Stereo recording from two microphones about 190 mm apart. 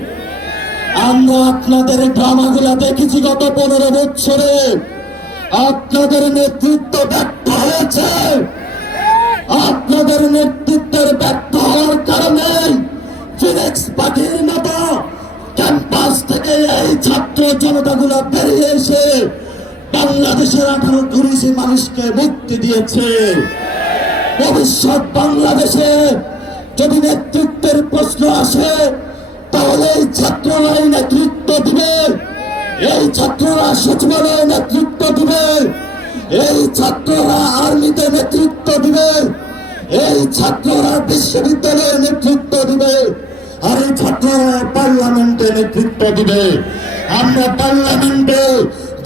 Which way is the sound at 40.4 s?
35° left (ahead or behind).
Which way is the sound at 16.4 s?
35° left (ahead or behind).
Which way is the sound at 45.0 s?
50° left (ahead or behind).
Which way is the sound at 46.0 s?
35° left (ahead or behind).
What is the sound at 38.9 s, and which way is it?
A man's voice, 60° left (ahead or behind).